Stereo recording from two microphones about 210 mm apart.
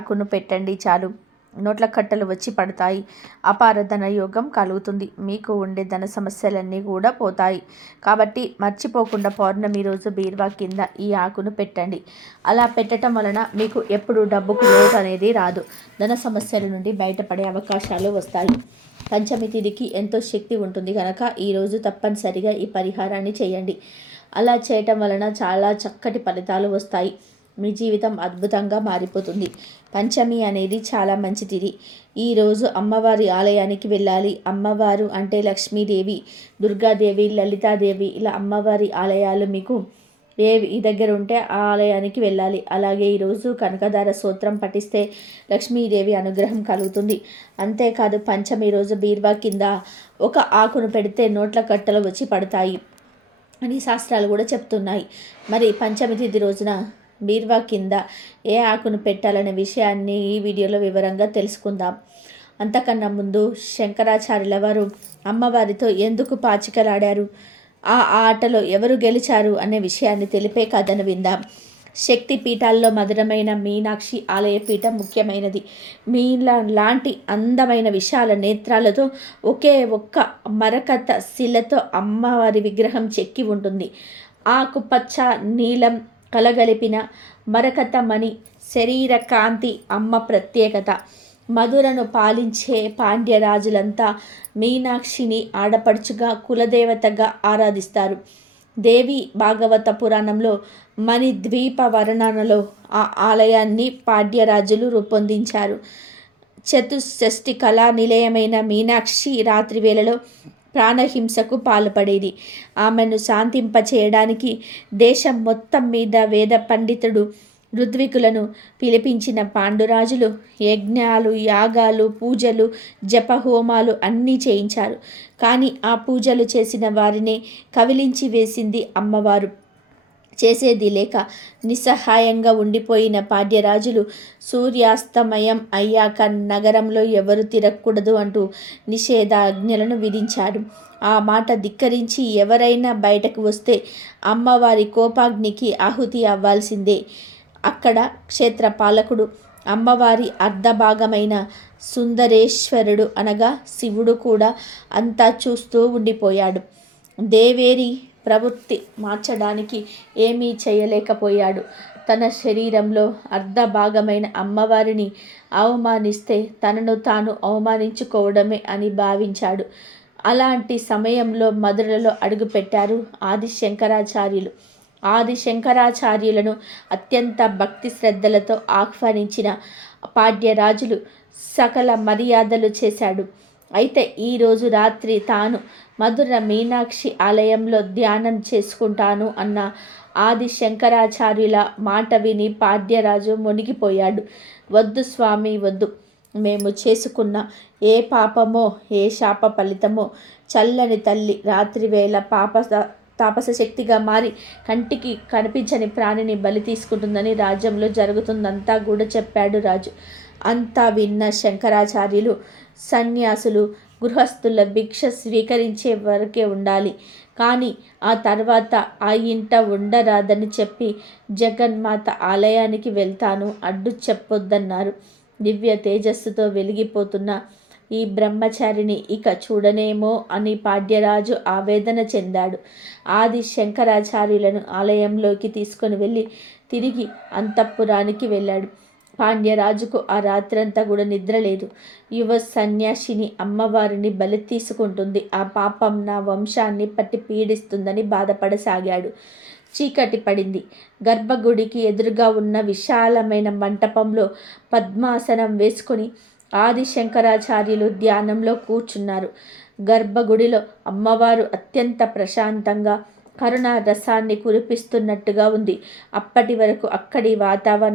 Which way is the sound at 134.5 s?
10° right (ahead or behind).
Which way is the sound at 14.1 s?
Centre (ahead or behind).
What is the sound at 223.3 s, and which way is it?
A woman's voice, 5° right (ahead or behind).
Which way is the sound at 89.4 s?
15° right (ahead or behind).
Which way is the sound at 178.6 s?
10° right (ahead or behind).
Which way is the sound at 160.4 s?
10° right (ahead or behind).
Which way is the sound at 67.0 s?
10° right (ahead or behind).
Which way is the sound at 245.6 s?
10° right (ahead or behind).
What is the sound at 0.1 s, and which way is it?
A woman's voice, 15° right (ahead or behind).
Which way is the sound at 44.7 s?
10° right (ahead or behind).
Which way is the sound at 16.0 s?
25° right (ahead or behind).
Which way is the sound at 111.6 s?
10° right (ahead or behind).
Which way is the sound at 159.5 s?
55° right (ahead or behind).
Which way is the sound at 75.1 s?
65° right (ahead or behind).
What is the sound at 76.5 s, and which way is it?
A woman's voice, 10° right (ahead or behind).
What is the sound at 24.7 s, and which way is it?
A woman's voice, 10° right (ahead or behind).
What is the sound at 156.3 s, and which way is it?
A woman's voice, 15° right (ahead or behind).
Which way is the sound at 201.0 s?
15° right (ahead or behind).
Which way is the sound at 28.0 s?
10° right (ahead or behind).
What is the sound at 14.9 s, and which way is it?
A woman's voice, 10° right (ahead or behind).